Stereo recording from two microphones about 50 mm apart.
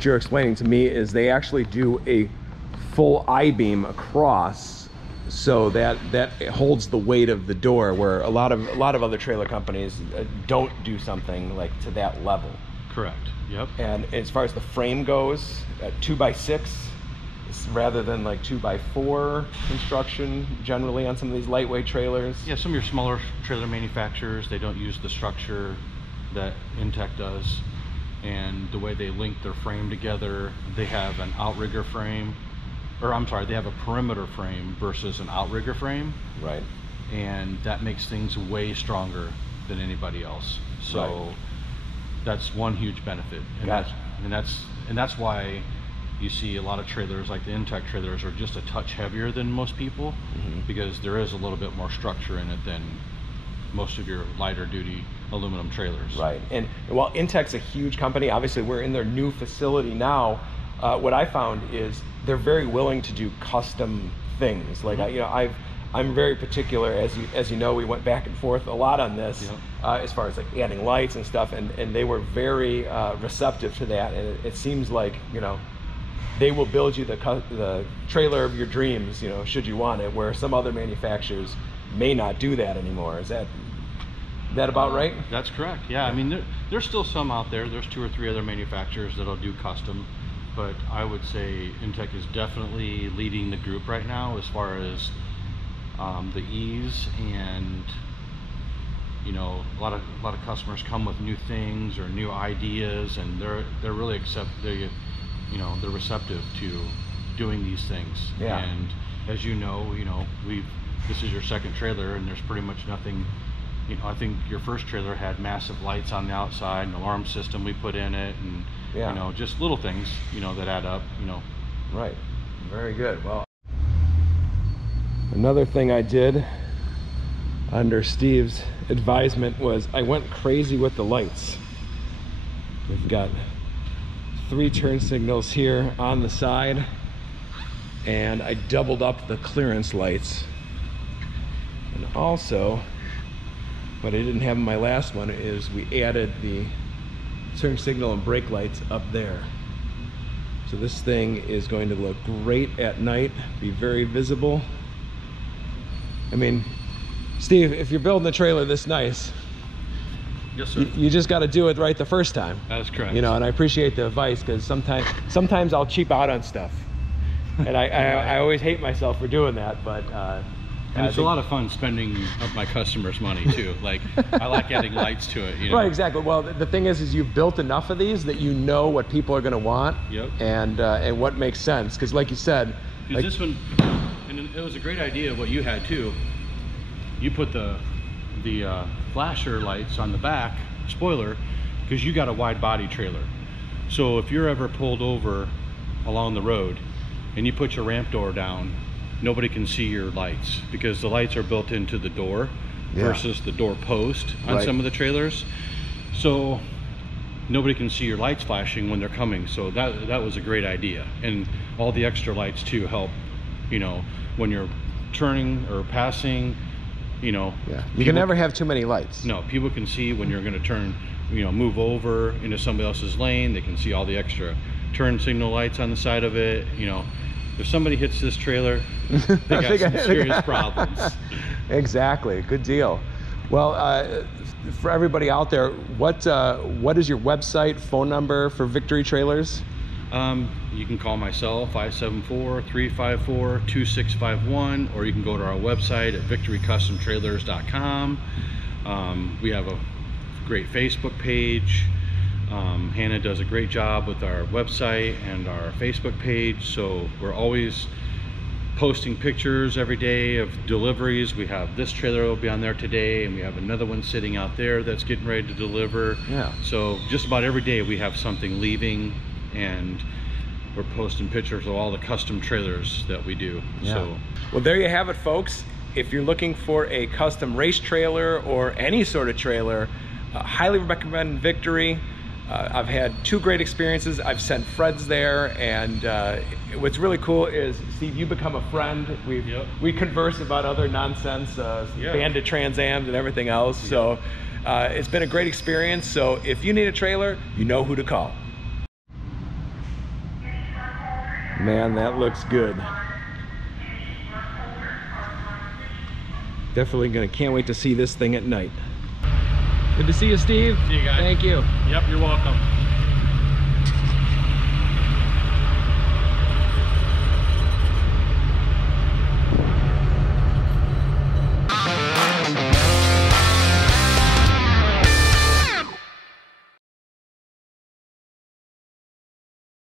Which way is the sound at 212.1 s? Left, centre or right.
Left.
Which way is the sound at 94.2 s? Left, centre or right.
Left.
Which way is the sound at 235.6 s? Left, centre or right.
Centre.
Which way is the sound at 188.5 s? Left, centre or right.
Left.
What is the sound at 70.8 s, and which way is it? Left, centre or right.
A man's voice, left.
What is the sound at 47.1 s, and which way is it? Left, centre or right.
Speech, left.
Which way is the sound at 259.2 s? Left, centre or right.
Left.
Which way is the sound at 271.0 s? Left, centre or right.
Left.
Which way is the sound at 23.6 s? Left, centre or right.
Left.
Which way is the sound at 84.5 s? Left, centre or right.
Left.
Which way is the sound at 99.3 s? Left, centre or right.
Left.